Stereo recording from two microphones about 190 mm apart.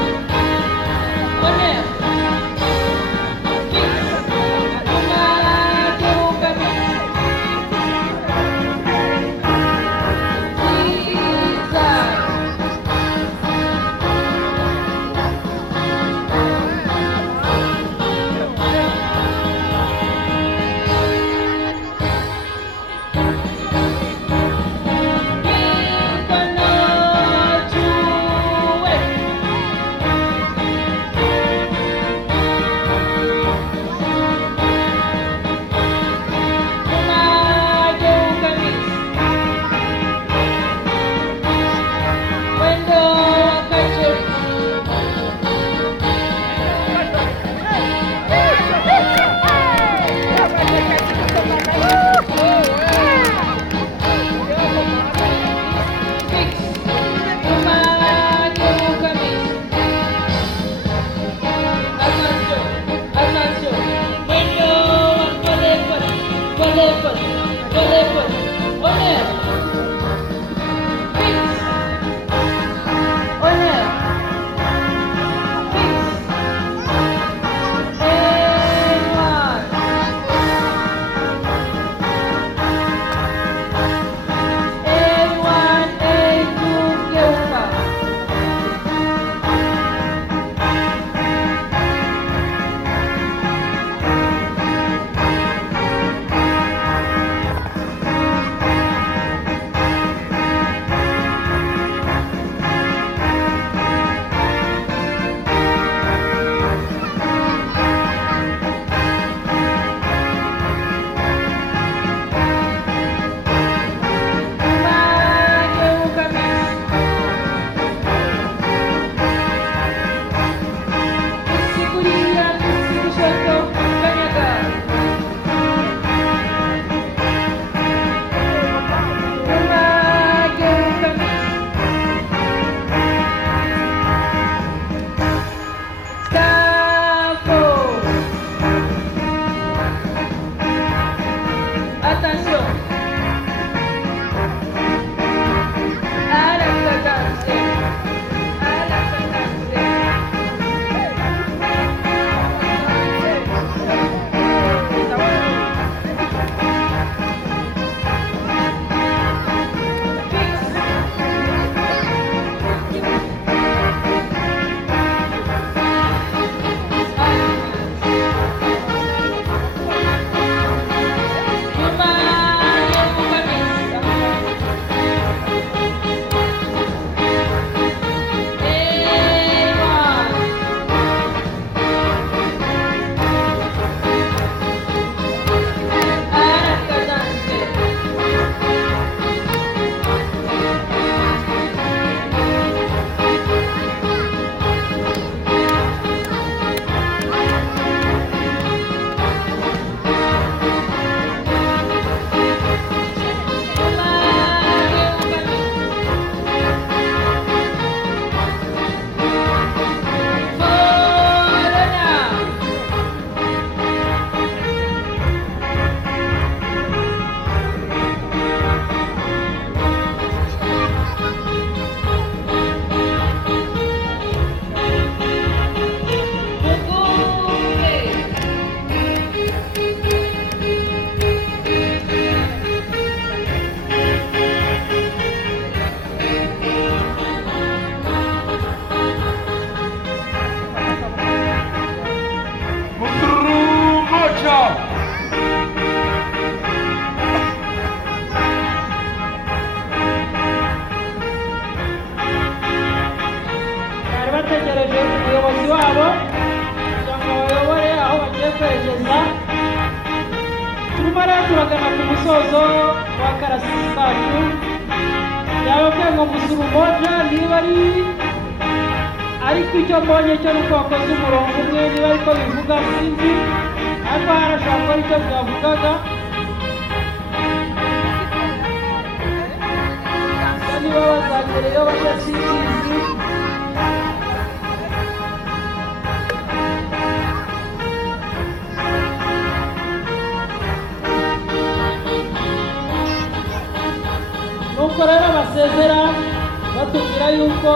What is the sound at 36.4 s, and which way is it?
Music, 20° left (ahead or behind).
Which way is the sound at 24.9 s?
25° left (ahead or behind).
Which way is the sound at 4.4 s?
20° left (ahead or behind).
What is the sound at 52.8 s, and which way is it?
Run, 55° left (ahead or behind).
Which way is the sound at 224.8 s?
30° left (ahead or behind).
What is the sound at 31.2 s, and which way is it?
Music, 20° left (ahead or behind).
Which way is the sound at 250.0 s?
10° left (ahead or behind).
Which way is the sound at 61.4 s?
25° left (ahead or behind).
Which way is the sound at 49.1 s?
35° left (ahead or behind).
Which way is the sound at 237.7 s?
25° left (ahead or behind).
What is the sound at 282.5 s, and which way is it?
Music, 10° left (ahead or behind).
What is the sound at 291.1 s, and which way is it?
Music, 15° left (ahead or behind).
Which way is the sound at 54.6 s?
25° left (ahead or behind).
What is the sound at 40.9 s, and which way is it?
Music, 20° left (ahead or behind).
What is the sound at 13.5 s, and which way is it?
Music, 20° left (ahead or behind).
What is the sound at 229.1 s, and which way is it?
Music, 50° left (ahead or behind).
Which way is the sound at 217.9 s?
15° left (ahead or behind).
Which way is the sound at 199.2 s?
20° left (ahead or behind).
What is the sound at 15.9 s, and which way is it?
Music, 20° left (ahead or behind).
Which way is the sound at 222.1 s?
25° left (ahead or behind).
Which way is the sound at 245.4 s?
10° left (ahead or behind).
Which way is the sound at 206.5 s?
20° left (ahead or behind).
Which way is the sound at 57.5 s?
20° left (ahead or behind).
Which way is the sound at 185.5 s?
20° left (ahead or behind).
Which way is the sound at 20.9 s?
30° left (ahead or behind).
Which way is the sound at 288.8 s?
15° left (ahead or behind).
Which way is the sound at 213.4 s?
20° left (ahead or behind).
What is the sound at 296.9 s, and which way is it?
Music, 25° left (ahead or behind).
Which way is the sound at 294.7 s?
25° left (ahead or behind).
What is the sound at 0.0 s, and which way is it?
Music, 25° left (ahead or behind).